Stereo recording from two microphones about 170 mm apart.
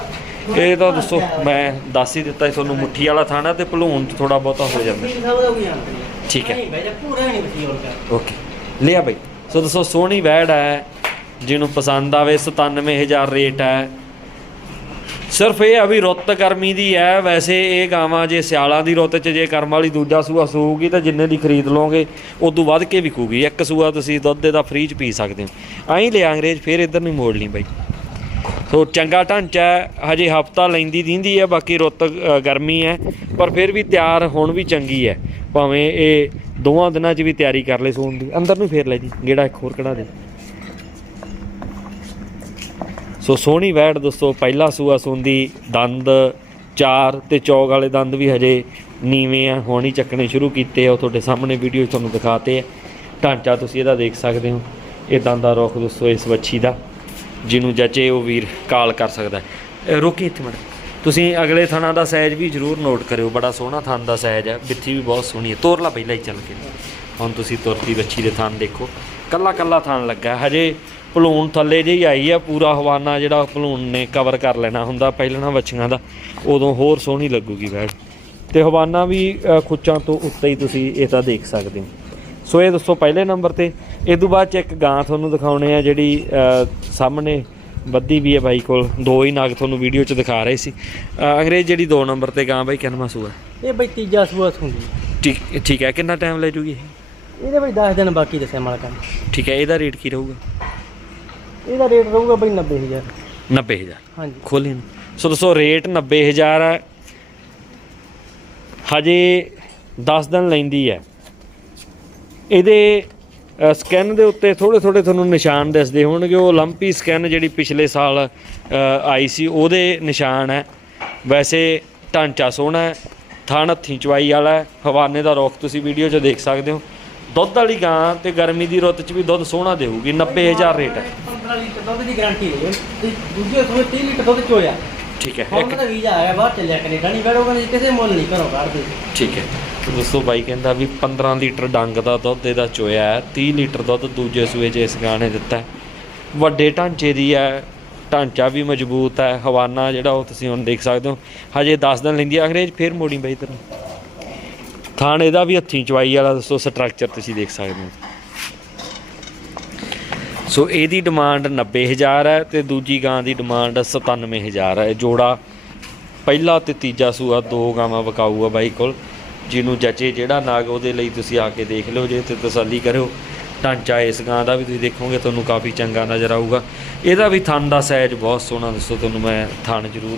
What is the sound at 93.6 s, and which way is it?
Speech, 30° right (ahead or behind).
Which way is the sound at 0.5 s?
Centre (ahead or behind).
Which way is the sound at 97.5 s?
20° right (ahead or behind).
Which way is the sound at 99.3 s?
Centre (ahead or behind).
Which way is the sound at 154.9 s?
5° left (ahead or behind).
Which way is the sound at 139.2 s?
Centre (ahead or behind).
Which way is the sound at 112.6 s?
Centre (ahead or behind).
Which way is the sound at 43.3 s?
5° right (ahead or behind).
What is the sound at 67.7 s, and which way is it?
A man's voice, 5° left (ahead or behind).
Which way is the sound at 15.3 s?
Centre (ahead or behind).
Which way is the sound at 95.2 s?
Centre (ahead or behind).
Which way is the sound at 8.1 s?
20° left (ahead or behind).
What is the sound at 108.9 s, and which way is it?
A man's voice, centre (ahead or behind).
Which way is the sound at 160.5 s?
5° right (ahead or behind).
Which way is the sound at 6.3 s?
5° left (ahead or behind).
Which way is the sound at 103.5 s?
Centre (ahead or behind).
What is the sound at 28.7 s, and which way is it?
Speech, centre (ahead or behind).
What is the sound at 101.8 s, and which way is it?
Speech, 20° right (ahead or behind).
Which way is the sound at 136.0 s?
30° right (ahead or behind).